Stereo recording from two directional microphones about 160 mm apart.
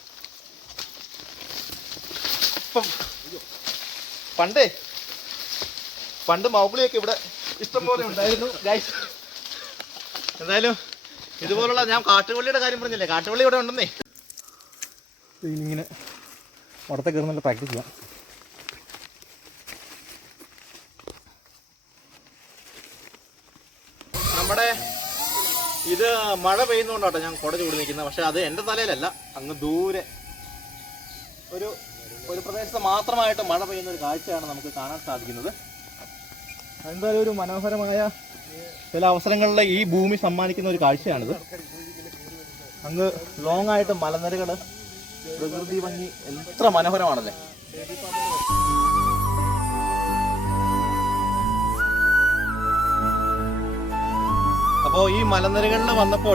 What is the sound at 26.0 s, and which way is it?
Speech, 5° right (ahead or behind).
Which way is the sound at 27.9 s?
Centre (ahead or behind).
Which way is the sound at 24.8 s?
25° right (ahead or behind).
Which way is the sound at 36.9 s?
5° right (ahead or behind).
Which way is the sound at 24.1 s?
25° right (ahead or behind).